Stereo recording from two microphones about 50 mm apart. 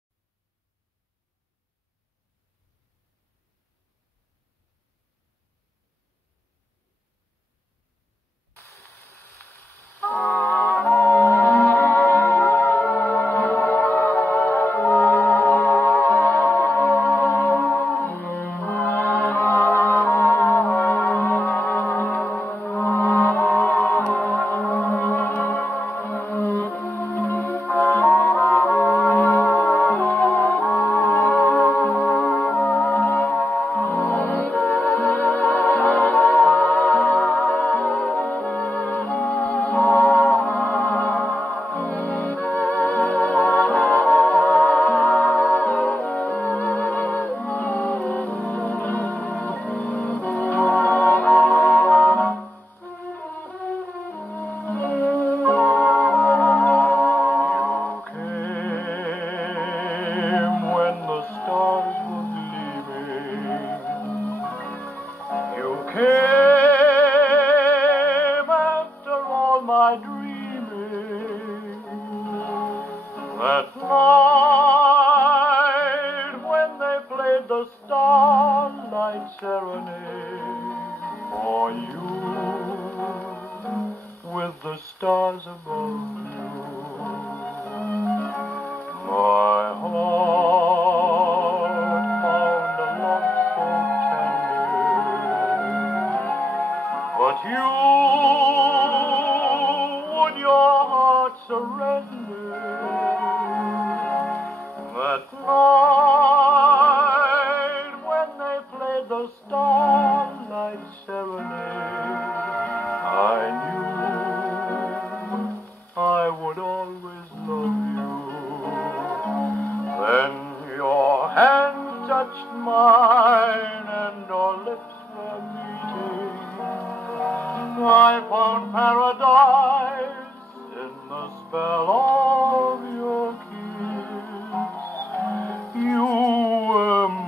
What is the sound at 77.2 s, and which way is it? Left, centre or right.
Female singing, left.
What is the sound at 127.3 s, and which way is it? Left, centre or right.
Music, left.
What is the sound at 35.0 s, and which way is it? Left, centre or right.
Music, left.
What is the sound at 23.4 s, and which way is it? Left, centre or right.
Music, left.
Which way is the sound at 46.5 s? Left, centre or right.
Left.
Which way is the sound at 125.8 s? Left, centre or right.
Left.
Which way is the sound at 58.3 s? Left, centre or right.
Left.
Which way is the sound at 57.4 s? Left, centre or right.
Centre.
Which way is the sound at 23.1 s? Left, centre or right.
Left.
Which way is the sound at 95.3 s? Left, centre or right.
Centre.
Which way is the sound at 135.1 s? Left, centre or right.
Left.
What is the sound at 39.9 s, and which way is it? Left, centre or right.
Music, left.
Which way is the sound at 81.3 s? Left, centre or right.
Left.